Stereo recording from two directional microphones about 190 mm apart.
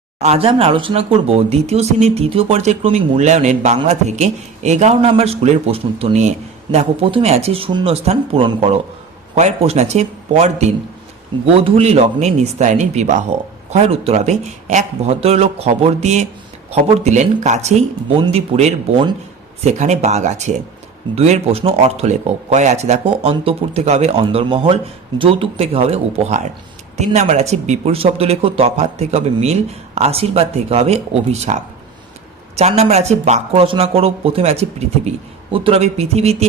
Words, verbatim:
আজ আমরা আলোচনা করব দ্বিতীয় শ্রেণীর তৃতীয় পর্যায়ক্রমিক মূল্যায়নের বাংলা থেকে এগারো নম্বর স্কুলের প্রশ্ন উত্তর নিয়ে। দেখো, প্রথমে আছে শূন্যস্থান পূরণ করো। কয়ের প্রশ্ন আছে পরদিন গোধূলি লগ্নে নিস্তারিণীর বিবাহ। ক্ষয়ের উত্তর হবে এক ভদ্রলোক খবর দিয়ে খবর দিলেন কাছেই বন্দিপুরের বন, সেখানে বাঘ আছে। দুয়ের প্রশ্ন অর্থ লেখো। কয়ে আছে দেখো অন্তপুর থেকে হবে অন্দরমহল, যৌতুক থেকে হবে উপহার। তিন নাম্বার আছে বিপরীত শব্দ লেখো। তফাৎ থেকে হবে মিল, আশীর্বাদ থেকে হবে অভিশাপ। চার নাম্বার আছে বাক্য রচনা করো। প্রথমে আছে পৃথিবী। উত্তর হবে পৃথিবীতে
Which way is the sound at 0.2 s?
30° right (ahead or behind).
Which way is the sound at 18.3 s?
35° right (ahead or behind).